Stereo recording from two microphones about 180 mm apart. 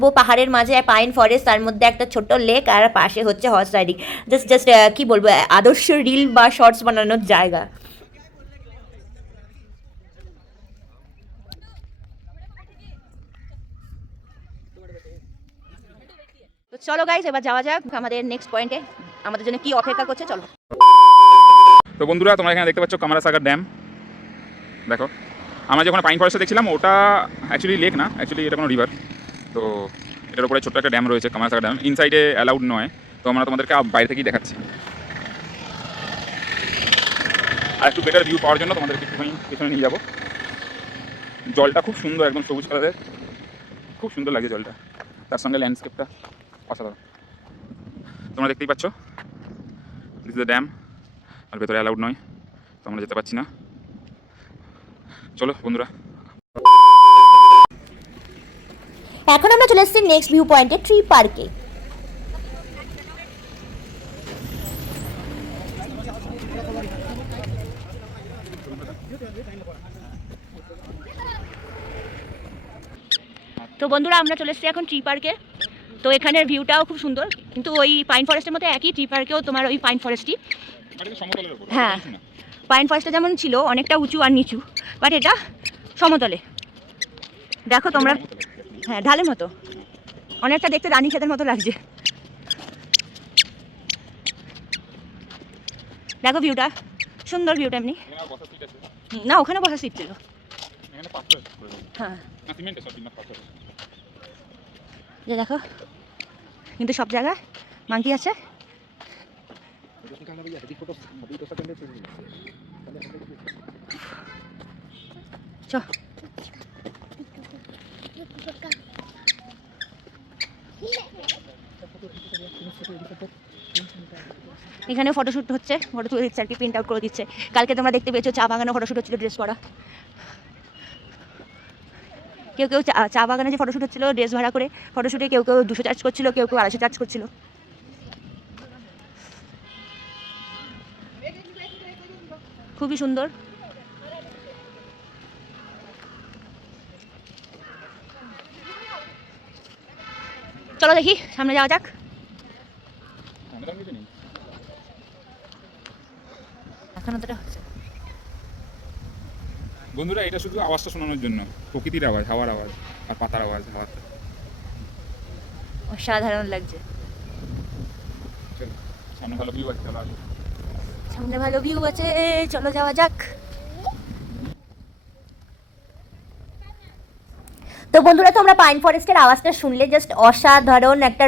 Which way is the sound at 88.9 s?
10° left (ahead or behind).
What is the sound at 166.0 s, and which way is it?
A woman's voice, 5° right (ahead or behind).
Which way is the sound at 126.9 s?
Centre (ahead or behind).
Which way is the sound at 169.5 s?
25° left (ahead or behind).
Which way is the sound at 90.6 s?
15° right (ahead or behind).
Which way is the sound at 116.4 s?
45° right (ahead or behind).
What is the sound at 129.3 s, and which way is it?
Speech, 25° right (ahead or behind).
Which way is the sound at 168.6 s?
80° left.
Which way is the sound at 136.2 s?
15° right (ahead or behind).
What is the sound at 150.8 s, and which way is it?
A woman's voice, centre (ahead or behind).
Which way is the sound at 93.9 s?
35° left (ahead or behind).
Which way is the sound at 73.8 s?
10° right (ahead or behind).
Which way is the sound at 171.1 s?
20° right (ahead or behind).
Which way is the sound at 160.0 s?
45° left (ahead or behind).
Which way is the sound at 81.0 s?
35° left (ahead or behind).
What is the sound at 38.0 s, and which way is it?
Speech, 10° left (ahead or behind).